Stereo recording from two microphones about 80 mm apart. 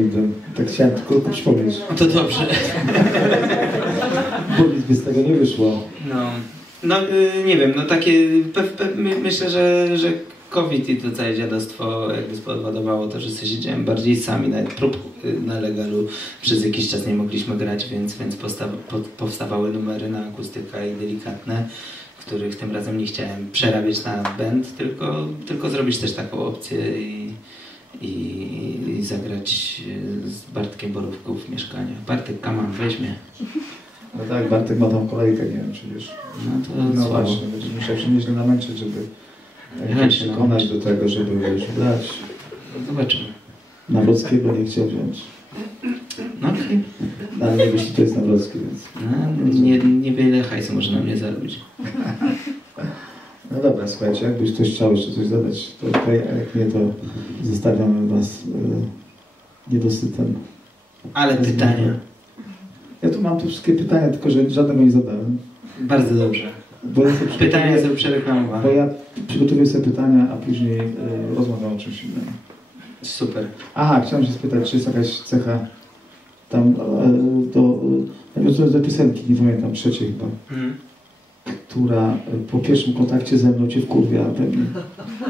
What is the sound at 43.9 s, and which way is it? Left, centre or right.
Speech, right.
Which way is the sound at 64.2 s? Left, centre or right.
Centre.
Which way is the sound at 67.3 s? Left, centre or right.
Centre.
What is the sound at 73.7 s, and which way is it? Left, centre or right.
Speech, centre.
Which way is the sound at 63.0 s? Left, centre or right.
Centre.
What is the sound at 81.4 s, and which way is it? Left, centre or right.
A man's voice, centre.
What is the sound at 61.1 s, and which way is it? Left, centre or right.
Speech, right.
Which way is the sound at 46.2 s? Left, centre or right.
Right.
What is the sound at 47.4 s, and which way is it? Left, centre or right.
Speech, right.